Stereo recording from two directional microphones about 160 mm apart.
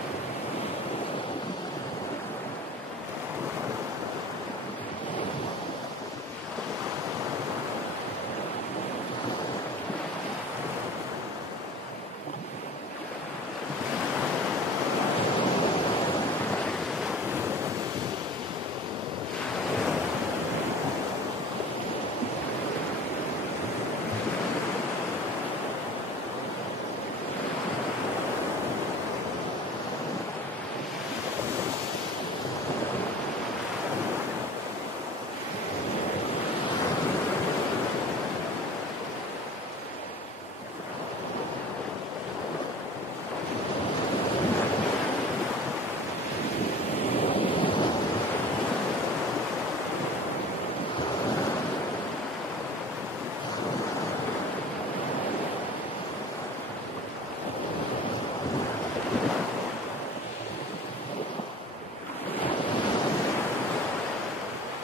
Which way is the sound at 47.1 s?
35° left (ahead or behind).